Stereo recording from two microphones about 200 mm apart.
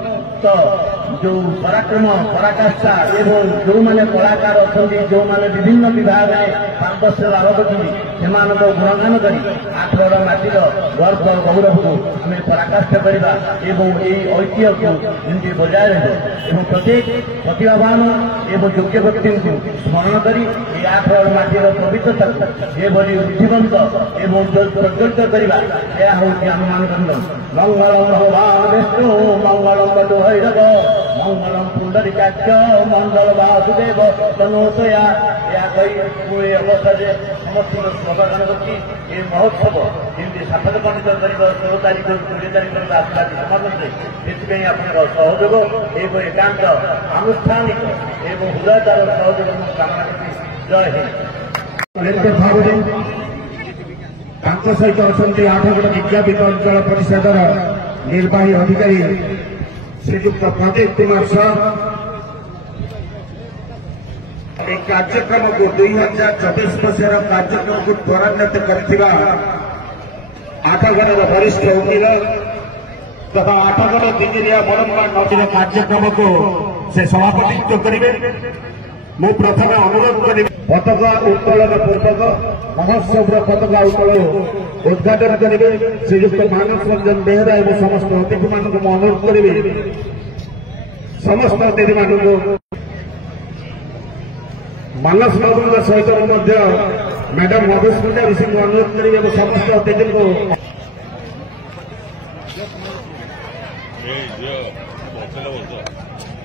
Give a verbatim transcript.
तो जो पराक्रम पराकाष्ठा एवं जो मैंने कलाकार अच्छा जो मैंने विभिन्न विभाग में पारदर्शी लाभ करते गुणगान कर आठगड़ माटीर गर्व गौरव को आम पराकाष्ठा करवा ऐतिह्य को जमी बजाय रहा प्रत्येक प्रतिभावान एवं योग्य व्यक्ति को स्मरण कर आठगड़ माटीर पवित्रता एभली बुद्धिवंत एवं प्रज्वलित करवा यह हूँ आम मान मंगलम भगवान विष्णु मंगलम बटु भैरव मंगलम पुंडरीकाक्ष मंगल वासुदेव तनोतया या कही पूरे अवसर समस्त श्रद्धागान करती महोत्सव जमी साफल खंडित कर षोल तारीख कोड़े तारीख आसला समाज से आपंकर सहयोग एवं एकांत आनुष्ठानिक एवं हृदयतार सहयोग कामना करती जय हिंद। सहित अच्छा आठगड़ विज्ञापित अंचल परिषदर निर्वाही अधिकारी श्रीयुक्त प्रदीप कुमार सर एक कार्यक्रम को दुई हजार चौबीस मसीहार कार्यक्रम को त्वरान्वित कर आठगड़ वरिष्ठ वकील तथा आठगड़ दिनिया बरंबा नदीर कार्यक्रम को से सभापतित्व करेंगे। मु प्रथम अनुरोध करी पताका उत्तोलन पूर्वक महोत्सव पताका उत्तोलन उद्घाटन करेंगे श्रीयुक्त मानस रंजन बेहरा एवं समस्त अतिथि मान अनुरोध करेंगे समस्त अतिथि मान मानस बाबू सहित मैडम मधुस्मिता ऋषि को अनुरोध करेंगे समस्त अतिथि को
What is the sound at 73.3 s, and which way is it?
A man's voice, 40° left (ahead or behind).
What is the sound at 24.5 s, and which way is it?
Music, 55° right (ahead or behind).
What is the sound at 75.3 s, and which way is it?
A man's voice, 40° right (ahead or behind).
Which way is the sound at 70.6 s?
55° left (ahead or behind).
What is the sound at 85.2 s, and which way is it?
A man's voice, 50° right (ahead or behind).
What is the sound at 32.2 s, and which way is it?
Music, 60° right (ahead or behind).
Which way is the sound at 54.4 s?
55° right (ahead or behind).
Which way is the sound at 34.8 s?
55° right (ahead or behind).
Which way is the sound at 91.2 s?
50° right (ahead or behind).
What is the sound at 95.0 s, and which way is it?
A man's voice, 50° right (ahead or behind).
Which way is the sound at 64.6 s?
55° left (ahead or behind).